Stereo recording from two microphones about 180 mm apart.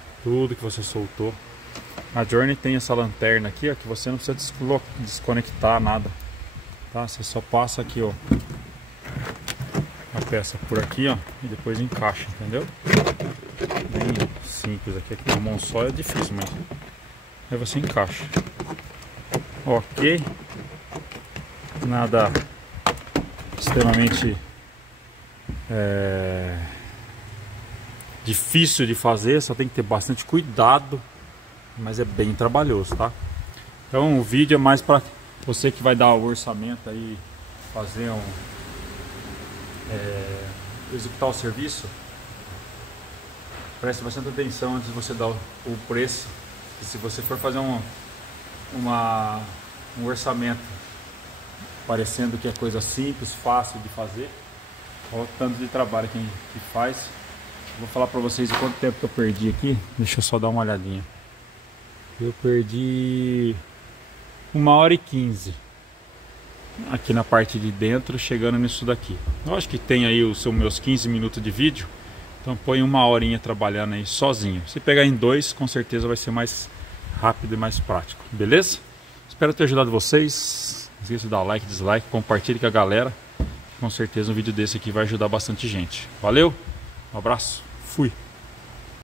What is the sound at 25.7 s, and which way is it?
Speech, 15° right (ahead or behind).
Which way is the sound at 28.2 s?
5° right (ahead or behind).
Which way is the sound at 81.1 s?
5° right (ahead or behind).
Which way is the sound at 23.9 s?
25° right (ahead or behind).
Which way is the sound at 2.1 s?
15° right (ahead or behind).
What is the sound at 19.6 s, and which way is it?
Speech, 10° right (ahead or behind).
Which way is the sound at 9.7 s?
15° right (ahead or behind).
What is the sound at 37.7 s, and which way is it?
Speech, 20° right (ahead or behind).